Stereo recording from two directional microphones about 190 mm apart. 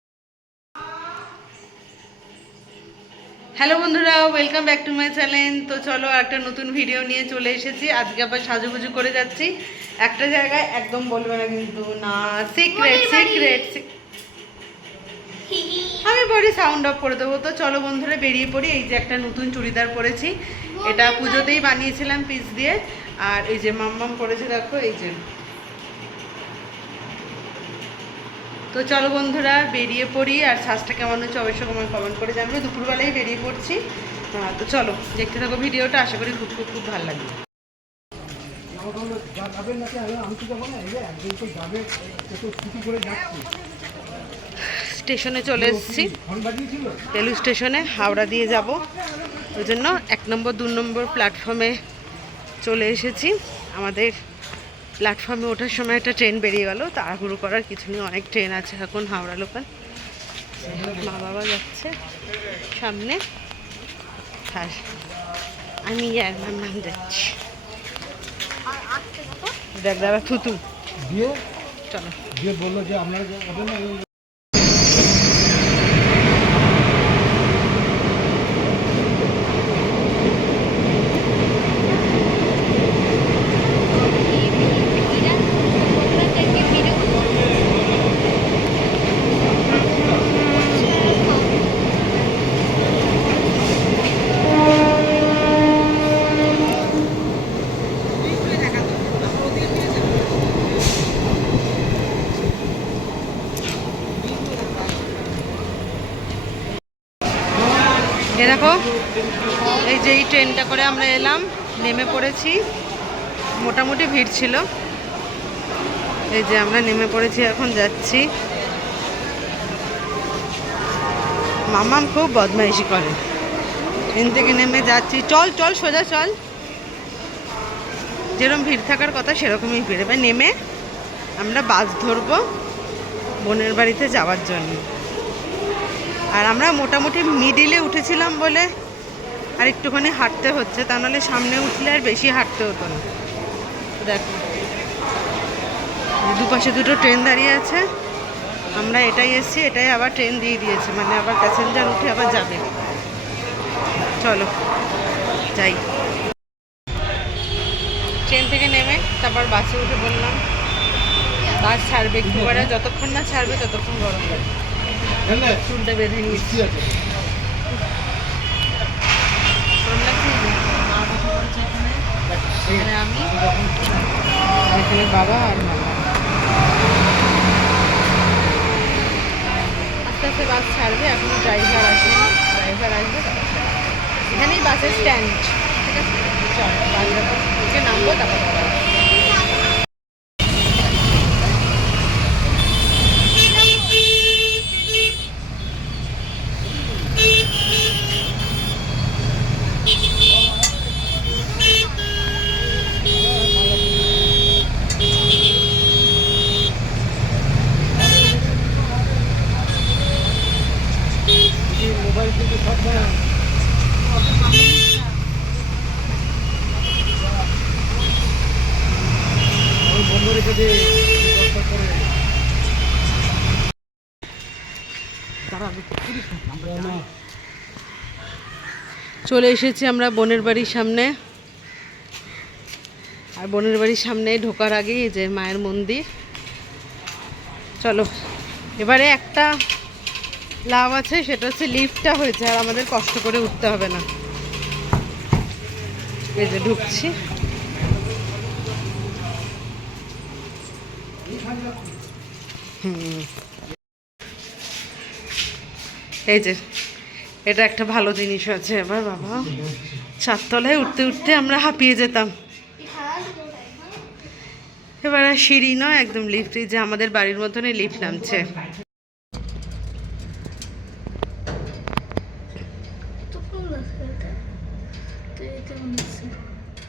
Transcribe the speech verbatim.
Hello বন্ধুরা, welcome back to my channel. তো চলো একটা নতুন ভিডিও নিয়ে চলে এসেছি। আজকে আবার সাজুগুজু করে যাচ্ছি একটা জায়গায়, একদম বলবে না কিন্তু, না সিক্রেট সিক্রেট আমি পরে সাউন্ড অফ করে দেবো। তো চলো বন্ধুরা বেরিয়ে পড়ি। এই যে একটা নতুন চুড়িদার পরেছি, এটা পুজোতেই বানিয়েছিলাম পিস দিয়ে। আর এই যে মাম্মাম পরেছে, দেখো এই যে। তো চলো বন্ধুরা বেরিয়ে পড়ি। আর সাজটা কেমন হচ্ছে অবশ্যই কমেন্ট কমেন্ট করে জানবে। দুপুরবেলায় বেরিয়ে পড়ছি। তো চলো দেখতে থাকো ভিডিওটা, আশা করি খুব খুব খুব ভালো লাগবে। স্টেশনে চলে এসেছি, রেলওয়ে স্টেশনে, হাওড়া দিয়ে যাব। ওই জন্য এক নম্বর দু নম্বর প্ল্যাটফর্মে চলে এসেছি। আমাদের প্ল্যাটফর্মে ওঠার সময় একটা ট্রেন বেরিয়ে গেল, তাড়াহুড়ো করার কিছু নেই, অনেক ট্রেন আছে এখন হাওড়া লোকাল। মা বাবা যাচ্ছে সামনে, আর আমি আর মাম্মাম যাচ্ছি। দেখ দাদা থুতু চলো বললো যে আপনার দেখো, এই যে এই ট্রেনটা করে আমরা এলাম, নেমে পড়েছি। মোটামুটি ভিড় ছিল। এই যে আমরা নেমে পড়েছি, এখন যাচ্ছি। মামাম খুব বদমাইশি করে। ট্রেন থেকে নেমে যাচ্ছি, চল চল সোজা চল। যেরকম ভিড় থাকার কথা সেরকমই ভিড়। এবার নেমে আমরা বাস ধরবো বোনের বাড়িতে যাওয়ার জন্য। আর আমরা মোটামুটি মিডিলে উঠেছিলাম বলে আর একটুখানি হাঁটতে হচ্ছে, তা নাহলে সামনে উঠলে আর বেশি হাঁটতে হতো না। দেখো দুপাশে দুটো ট্রেন দাঁড়িয়ে আছে, আমরা এটাই এসেছি, এটাই আবার ট্রেন দিয়ে দিয়েছে, মানে আবার প্যাসেঞ্জার উঠে আবার যাবে। চলো যাই। ট্রেন থেকে নেমে তারপর বাসে উঠে বললাম, বাস ছাড়বে একটু পরে, যতক্ষণ না ছাড়বে ততক্ষণ গরম লাগে। চুলটা বেঁধে নিচ্ছি, আমি এখানে বাবা আর মামা। আস্তে আস্তে বাস ছাড়বে, এখনো ড্রাইভার আসবে না, ড্রাইভার আসবে এখানেই বাসের স্ট্যান্ড। ঠিক আছে, চল বাস যখন নামবো তারপর চলে এসেছি আমরা বোনের বাড়ির সামনে। আর বোনের বাড়ির সামনে ঢোকার আগেই যে মায়ের মন্দির। চলো এবারে একটা লাভ আছে, সেটা হচ্ছে লিফটটা হয়েছে, আর আমাদের কষ্ট করে উঠতে হবে না। এই যে ঢুকছি। হুম এই যে এটা একটা ভালো জিনিস আছে। এবার বাবা চারতলায় উঠতে উঠতে আমরা হাঁপিয়ে যেতাম, এবার আর সিঁড়ি নয়, একদম লিফট। এই যে আমাদের বাড়ির মতনই লিফট নামছে।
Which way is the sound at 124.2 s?
20° left (ahead or behind).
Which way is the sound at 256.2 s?
10° left (ahead or behind).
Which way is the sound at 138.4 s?
15° left (ahead or behind).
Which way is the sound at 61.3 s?
15° right (ahead or behind).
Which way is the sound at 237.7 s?
5° left (ahead or behind).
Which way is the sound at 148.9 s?
10° left (ahead or behind).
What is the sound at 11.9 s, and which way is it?
A man's voice, 10° left (ahead or behind).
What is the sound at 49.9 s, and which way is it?
Speech, centre (ahead or behind).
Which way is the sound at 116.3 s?
5° left (ahead or behind).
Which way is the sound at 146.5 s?
30° left (ahead or behind).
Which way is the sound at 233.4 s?
10° left (ahead or behind).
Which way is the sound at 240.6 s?
5° left (ahead or behind).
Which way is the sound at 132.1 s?
15° left (ahead or behind).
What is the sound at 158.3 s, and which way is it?
Speech, centre (ahead or behind).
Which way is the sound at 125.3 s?
25° left (ahead or behind).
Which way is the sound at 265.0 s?
15° left (ahead or behind).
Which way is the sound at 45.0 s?
Centre (ahead or behind).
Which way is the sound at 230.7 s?
Centre (ahead or behind).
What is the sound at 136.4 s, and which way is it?
Speech, 10° left (ahead or behind).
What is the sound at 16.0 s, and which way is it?
A man's voice, 10° left (ahead or behind).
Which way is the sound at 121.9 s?
10° left (ahead or behind).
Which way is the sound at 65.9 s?
5° right (ahead or behind).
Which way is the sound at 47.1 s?
5° left (ahead or behind).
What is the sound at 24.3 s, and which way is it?
A man's voice, 15° right (ahead or behind).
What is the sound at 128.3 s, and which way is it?
Speech, 5° left (ahead or behind).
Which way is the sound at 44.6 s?
5° left (ahead or behind).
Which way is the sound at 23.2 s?
Centre (ahead or behind).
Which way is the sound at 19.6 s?
10° left (ahead or behind).